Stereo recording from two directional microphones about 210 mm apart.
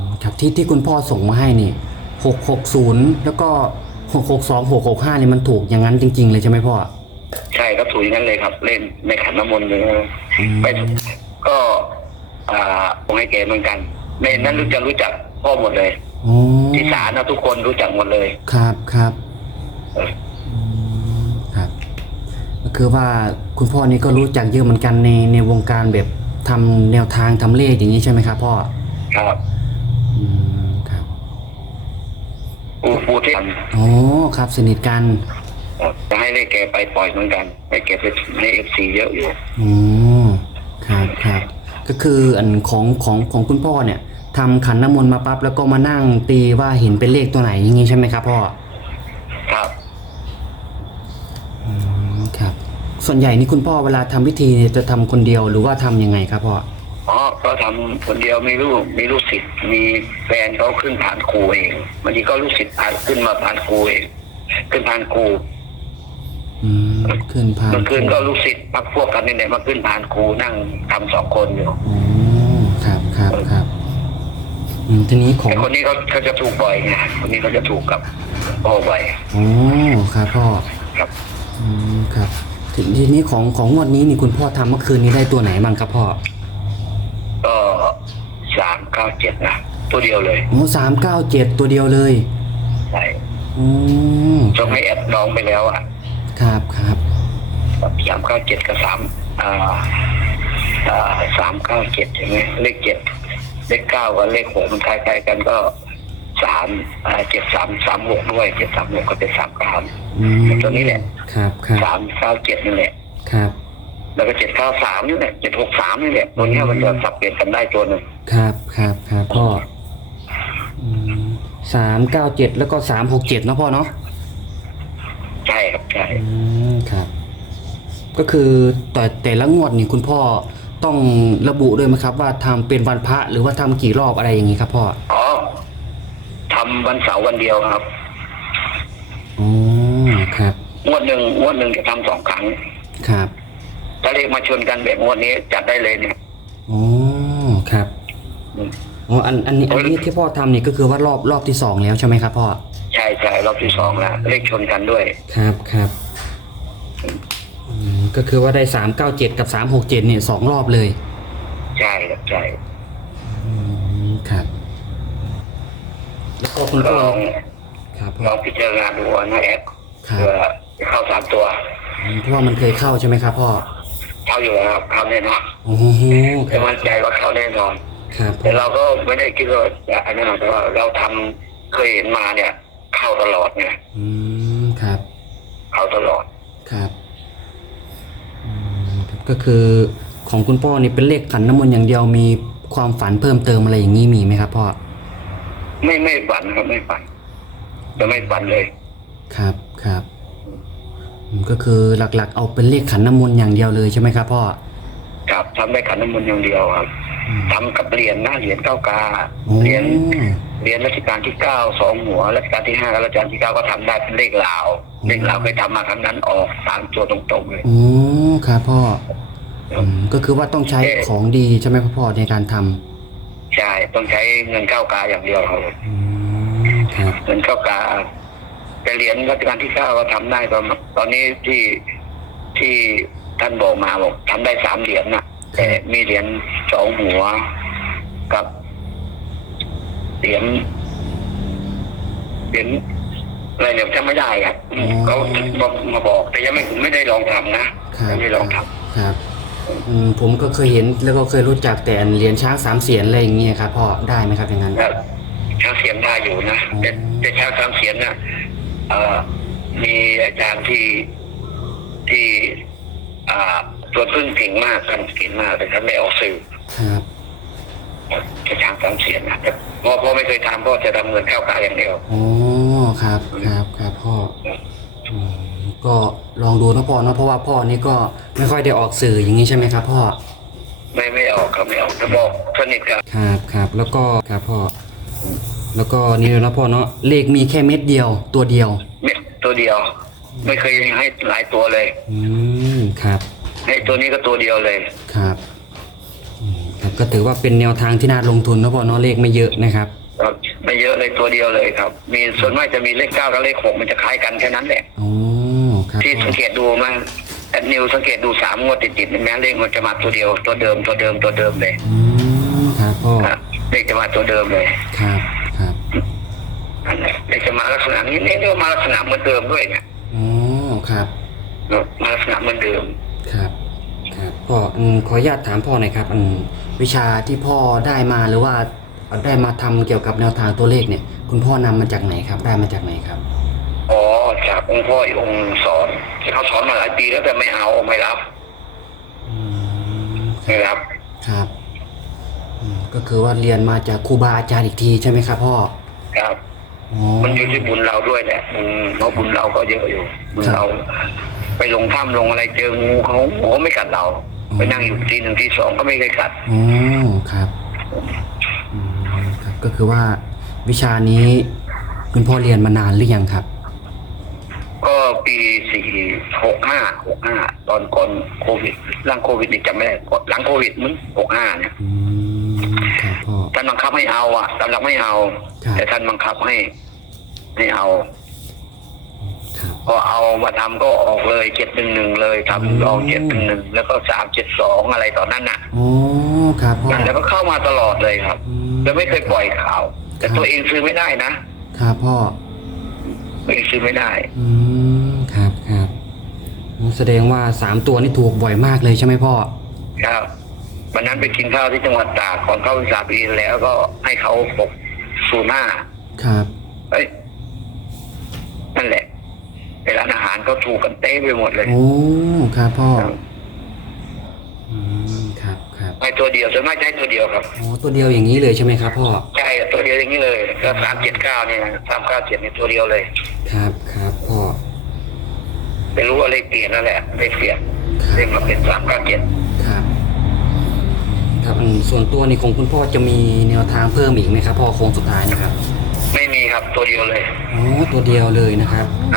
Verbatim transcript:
ครับที่ที่คุณพ่อส่งมาให้นี่หกหกศูนย์แล้วก็หกหกสองหกหกห้านี่มันถูกอย่างนั้นจริงๆเลยใช่ไหมพ่อใช่ครับถูกอย่างนั้นเลยครับเล่นในขันน้ำมนต์เลยไปก็อ่าผมให้แกเหมือนกันในนั้นรู้จะรู้จักพ่อหมดเลยที่ศาลนะทุกคนรู้จักหมดเลยครับครับครับก็คือว่าคุณพ่อนี่ก็รู้จักเยอะเหมือนกันในในวงการแบบทำแนวทางทำเลขอย่างนี้ใช่ไหมครับพ่อครับอืมครับปูปูที่อ๋อครับสนิทกันจะให้เลขแกไปปล่อยเหมือนกันให้แกไปให้เอฟซีเยอะอยู่อ๋อครับครับก็คืออันของของของคุณพ่อเนี่ยทำขันน้ำมนต์มาปั๊บแล้วก็มานั่งตีว่าเห็นเป็นเลขตัวไหนอย่างงี้ใช่ไหมครับพ่อครับอืมครับส่วนใหญ่นี่คุณพ่อเวลาทำพิธีจะทำคนเดียวหรือว่าทำยังไงครับพ่ออ๋อก็ทำคนเดียวมีลูกมีลูกศิษย์มีแฟนเขาขึ้นผ่านครูเองบางทีก็ลูกศิษย์ผ่านขึ้นมาผ่านครูเองขึ้นผ่านครูอืมขึ้นผ่านเมื่อคืนก็ลูกศิษย์พักพวกกันนี่แหละมาขึ้นผ่านครูนั่งทำสองคนอยู่อ๋อครับครับครับอืมทีนี้ของคนนี้เขาเขาจะถูกบ่อยไงคนนี้เขาจะถูกกับพ่อบ่อยอ๋อครับพ่อครับอืมครับทีทีนี้ของของงวดนี้นี่คุณพ่อทำเมื่อคืนนี้ได้ตัวไหนบ้างครับพ่อก็สามเก้าเจ็ดนะตัวเดียวเลยโอ้สามเก้าเจ็ดตัวเดียวเลยใช่อืมจะไม่แอบน้องไปแล้วอ่ะครับครับสามเก้าเจ็ดกับสามอ่าอ่าสามเก้าเจ็ดใช่ไหมเลขเจ็ดเลขเก้ากับเลขหกมันคล้ายๆกันก็สามอ่าเจ็ดสามสามหกด้วยเจ็ดสามหกก็เป็นสามเก้าตัวนี้แหละครับครับสามเก้าเจ็ดนี่แหละครับแล้วก็เจ็ดเก้าสามนี่แหละเจ็ดหกสามนี่แหละตัวนี้มันจะสับเปลี่ยนกันได้ตัวหนึ่งครับครับครับพ่อสามเก้าเจ็ดแล้วก็สามหกเจ็ดเนาะพ่อเนาะใช่ครับใช่ครับก็คือแต่แต่ละงวดนี่คุณพ่อต้องระบุด้วยไหมครับว่าทำเป็นวันพระหรือว่าทำกี่รอบอะไรอย่างนี้ครับพ่ออ๋อทำวันเสาร์วันเดียวครับอ๋อครับงวดหนึ่งงวดหนึ่งจะทำสองครั้งครับถ้าเลขมาชนกันแบบงวดนี้จัดได้เลยเนี่ยอ๋อครับอ๋ออันอันนี้อันนี้ที่พ่อทำนี่ก็คือว่ารอบรอบที่สองแล้วใช่ไหมครับพ่อใช่ใช่รอบที่สองแล้วเลขชนกันด้วยครับครับก็คือว่าได้สามเก้าเจ็ดกับสามหกเจ็ดเนี่ยสองรอบเลยใช่ครับใช่ครับแล้วก็คุณพ่อครับลองพิจารณาดูนะแอดเพื่อเข้าสามตัวเพราะว่ามันเคยเข้าใช่ไหมครับพ่อเข้าอยู่แล้วครับเข้าแน่นอนโอ้โหแต่มั่นใจว่าเข้าแน่นอนครับแต่เราก็ไม่ได้คิดว่าจะอันนั้นแต่ว่าเราทำเคยเห็นมาเนี่ยเข้าตลอดไงอืมครับเข้าตลอดครับก็คือของคุณพ่อนี่เป็นเลขขันน้ำมนต์อย่างเดียวมีความฝันเพิ่มเติมอะไรอย่างนี้มีไหมครับพ่อไม่ไม่ฝันครับไม่ฝันจะไม่ฝันเลยครับครับก็คือหลักๆเอาเป็นเลขขันน้ำมนต์อย่างเดียวเลยใช่ไหมครับพ่อครับทำได้ขันน้ำมนต์อย่างเดียวครับทำกับเหรียญนะเหรียญเก้ากาเหรียญเหรียญรัชกาลที่เก้าสองหัวรัชกาลที่ห้าและรัชกาลที่เก้าก็ทำได้เป็นเลขลาวเลขลาวเคยทำมาครั้งนั้นออกสามตัวตรงๆเลยอ๋อครับพ่อก็คือว่าต้องใช้ของดีใช่ไหมพ่อในการทำใช่ต้องใช้เงินเก้ากาอย่างเดียวครับเงินเก้ากา แต่เหรียญรัชกาลที่เก้าก็ทำได้ตอนตอนนี้ที่ที่ท่านบอกมาบอกทำได้สามเหรียญนะแต่มีเหรียญสองหัวกับเหรียญเหรียญอะไรเนี่ยจำไม่ได้ครับเขาบอกมาบอกแต่ยังไม่ไม่ได้ลองทำนะไม่ได้ลองทำครับอืมผมก็เคยเห็นแล้วก็เคยรู้จักแต่เหรียญช้างสามเสียนอะไรอย่างเงี้ยครับพ่อได้ไหมครับอย่างนั้นช้างเสียนได้อยู่นะแต่แต่ช้างสามเสียนนะเอ่อมีอาจารย์ที่ที่อ่าตัวพึ่งเก่งมากกันเก่งมากแต่ท่านไม่ออกสื่อครับจะช้างสามเสียนนะพ่อพ่อไม่เคยทำพ่อจะทำเงินเข้ากายอย่างเดียวโอ้ครับครับครับพ่อก็ลองดูนะพ่อนะเพราะว่าพ่อนี่ก็ไม่ค่อยได้ออกสื่ออย่างนี้ใช่ไหมครับพ่อไม่ไม่ออกครับไม่ออกจะบอกสนิทครับครับครับแล้วก็ครับพ่อแล้วก็นี่นะพ่อเนาะเลขมีแค่เม็ดเดียวตัวเดียวเม็ดตัวเดียวไม่เคยให้หลายตัวเลยอืมครับให้ตัวนี้ก็ตัวเดียวเลยครับก็ถือว่าเป็นแนวทางที่น่าลงทุนนะพ่อเนาะเลขไม่เยอะนะครับไม่เยอะเลยตัวเดียวเลยครับมีส่วนมากจะมีเลขเก้ากับเลขหกมันจะคล้ายกันแค่นั้นแหละโอ้ครับที่สังเกตดูมาแอดนิวสังเกตดูสามงวดติดๆแม้เลขมันจะมาตัวเดียวตัวเดิมตัวเดิมตัวเดิมเลยอืมครับพ่อเลขจะมาตัวเดิมเลยครับครับอันนี้เลขจะมาลักษณะนี้นี่ก็มาลักษณะเหมือนเดิมด้วยเนี่ยอ๋อครับมาลักษณะเหมือนเดิมครับครับพ่อขออนุญาตถามพ่อหน่อยครับวิชาที่พ่อได้มาหรือว่าได้มาทำเกี่ยวกับแนวทางตัวเลขเนี่ยคุณพ่อนำมาจากไหนครับได้มาจากไหนครับอ๋อจากองค์พ่ออีกองค์สอนเขาสอนมาหลายปีแล้วแต่ไม่เอาไม่รับไม่รับครับก็คือว่าเรียนมาจากครูบาอาจารย์อีกทีใช่ไหมครับพ่อครับมันอยู่ที่บุญเราด้วยแหละเพราะบุญเราก็เยอะอยู่บุญเราไปลงถ้ำลงอะไรเจองูเขาเขาไม่กัดเราไปนั่งอยู่ทีหนึ่งทีสองก็ไม่เคยกัดอ๋อครับก็คือว่าวิชานี้คุณพ่อเรียนมานานหรือยังครับก็ปีสี่หกห้าหกห้าตอนก่อนโควิดหลังโควิดนี่จำไม่ได้หลังโควิดมั้งหกห้าเนี่ยท่านบังคับให้เอาอ่ะตอนหลังไม่เอาแต่ท่านบังคับให้ให้เอาพอเอามาทำก็ออกเลยเจ็ดหนึ่งหนึ่งเลยทำลองเจ็ดหนึ่งหนึ่งแล้วก็สามเจ็ดสองอะไรตอนนั้นน่ะโอ้ครับพ่อแล้วก็เข้ามาตลอดเลยครับแล้วไม่เคยปล่อยข่าวแต่ตัวเองซื้อไม่ได้นะครับพ่อตัวเองซื้อไม่ได้อืมครับครับแสดงว่าสามตัวนี่ถูกบ่อยมากเลยใช่ไหมพ่อครับวันนั้นไปกินข้าวที่จังหวัดตากก่อนเข้าพรรษาปีแล้วก็ให้เขาปกสูหน้าครับเอ้ยนั่นแหละในร้านอาหารก็ถูกกันเต้ไปหมดเลยโอ้ครับพ่ออืมครับครับไอ้ตัวเดียวส่วนมากใช้ตัวเดียวครับอ๋อตัวเดียวอย่างนี้เลยใช่ไหมครับพ่อใช่ตัวเดียวอย่างนี้เลยก็สามเจ็ดเก้าเนี่ยสามเก้าเจ็ดเนี่ยตัวเดียวเลยครับครับพ่อไม่รู้ว่าเลขเปลี่ยนนั่นแหละเลขเปลี่ยนเลขมาเป็นสามเก้าเจ็ดครับครับส่วนตัวนี่ของคุณพ่อจะมีแนวทางเพิ่มอีกไหมครับพ่อโค้งสุดท้ายนะครับไม่มีครับตัวเดียวเลยอ๋อตัวเดียวเลยนะครับ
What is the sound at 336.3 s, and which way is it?
Speech, 50° right (ahead or behind).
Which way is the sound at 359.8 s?
50° right (ahead or behind).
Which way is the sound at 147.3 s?
45° right (ahead or behind).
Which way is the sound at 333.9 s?
45° right (ahead or behind).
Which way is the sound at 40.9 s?
45° right (ahead or behind).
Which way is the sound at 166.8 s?
45° right (ahead or behind).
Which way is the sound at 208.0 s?
40° right (ahead or behind).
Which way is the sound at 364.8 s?
45° right (ahead or behind).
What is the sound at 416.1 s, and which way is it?
A man's voice, 50° right (ahead or behind).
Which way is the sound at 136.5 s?
50° right (ahead or behind).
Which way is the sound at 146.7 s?
50° right (ahead or behind).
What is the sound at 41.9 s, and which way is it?
Speech, 45° right (ahead or behind).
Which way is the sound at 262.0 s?
40° right (ahead or behind).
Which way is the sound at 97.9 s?
45° right (ahead or behind).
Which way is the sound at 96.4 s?
45° right (ahead or behind).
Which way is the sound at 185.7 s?
45° right (ahead or behind).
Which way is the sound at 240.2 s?
45° right (ahead or behind).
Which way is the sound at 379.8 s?
50° right (ahead or behind).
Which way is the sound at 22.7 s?
45° right (ahead or behind).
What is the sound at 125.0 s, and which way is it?
Dog, 40° right (ahead or behind).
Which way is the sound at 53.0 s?
50° right (ahead or behind).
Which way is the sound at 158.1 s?
45° right (ahead or behind).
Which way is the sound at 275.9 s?
45° right (ahead or behind).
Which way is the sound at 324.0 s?
45° right (ahead or behind).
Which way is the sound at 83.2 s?
50° right (ahead or behind).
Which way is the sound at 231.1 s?
35° right (ahead or behind).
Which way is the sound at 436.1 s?
45° right (ahead or behind).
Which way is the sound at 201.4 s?
50° right (ahead or behind).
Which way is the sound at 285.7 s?
45° right (ahead or behind).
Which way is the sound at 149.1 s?
40° right (ahead or behind).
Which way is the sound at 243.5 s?
45° right (ahead or behind).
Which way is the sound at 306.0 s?
50° right (ahead or behind).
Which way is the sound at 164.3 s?
50° right (ahead or behind).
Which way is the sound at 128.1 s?
35° right (ahead or behind).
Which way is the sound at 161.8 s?
45° right (ahead or behind).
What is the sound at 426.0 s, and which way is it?
A man's voice, 45° right (ahead or behind).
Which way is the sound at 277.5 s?
50° right (ahead or behind).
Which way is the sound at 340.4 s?
50° right (ahead or behind).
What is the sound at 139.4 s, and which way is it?
A man's voice, 50° right (ahead or behind).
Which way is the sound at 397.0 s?
50° right (ahead or behind).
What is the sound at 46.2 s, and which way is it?
A man's voice, 50° right (ahead or behind).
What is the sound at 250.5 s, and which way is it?
Speech, 50° right (ahead or behind).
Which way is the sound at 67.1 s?
50° right (ahead or behind).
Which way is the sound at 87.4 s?
40° right (ahead or behind).